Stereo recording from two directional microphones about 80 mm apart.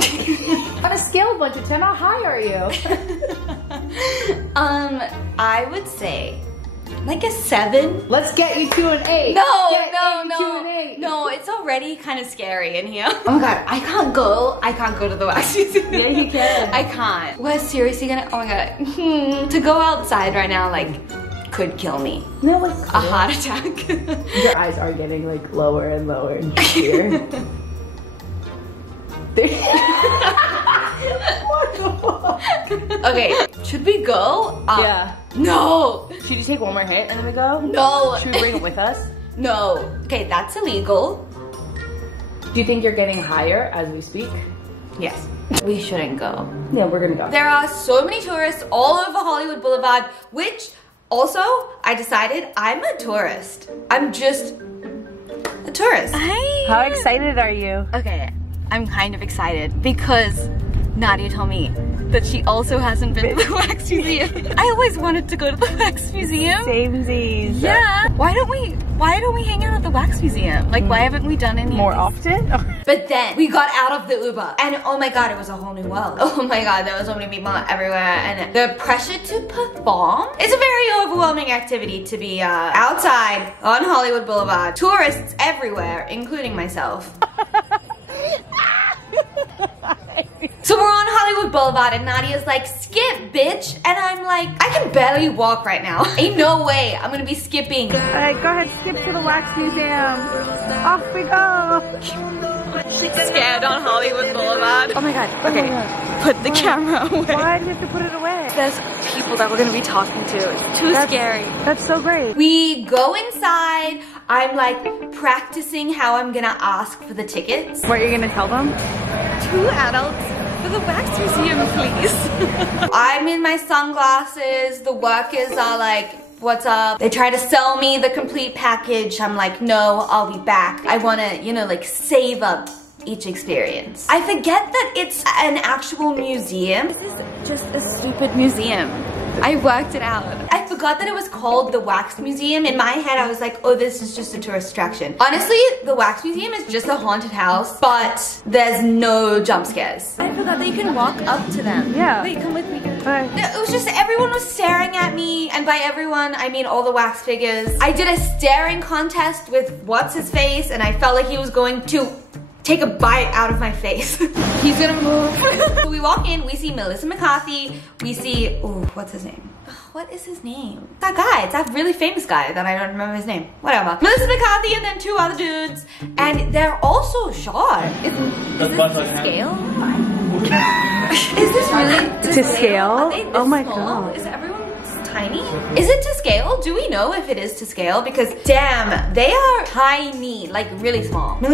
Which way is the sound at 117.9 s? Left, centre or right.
Centre.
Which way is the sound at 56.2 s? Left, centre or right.
Centre.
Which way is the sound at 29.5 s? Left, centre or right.
Left.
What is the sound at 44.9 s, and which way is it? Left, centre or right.
Speech, centre.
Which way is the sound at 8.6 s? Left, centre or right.
Left.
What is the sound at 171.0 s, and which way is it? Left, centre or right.
A woman's voice, centre.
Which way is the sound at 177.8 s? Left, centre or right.
Left.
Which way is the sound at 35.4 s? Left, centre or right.
Centre.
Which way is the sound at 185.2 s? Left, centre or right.
Right.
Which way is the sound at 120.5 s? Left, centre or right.
Left.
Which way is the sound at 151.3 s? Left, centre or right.
Centre.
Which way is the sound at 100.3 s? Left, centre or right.
Left.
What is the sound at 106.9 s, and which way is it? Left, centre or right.
Speech, centre.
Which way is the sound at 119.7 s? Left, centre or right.
Centre.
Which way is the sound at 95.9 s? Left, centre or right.
Centre.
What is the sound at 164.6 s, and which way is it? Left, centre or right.
Speech, right.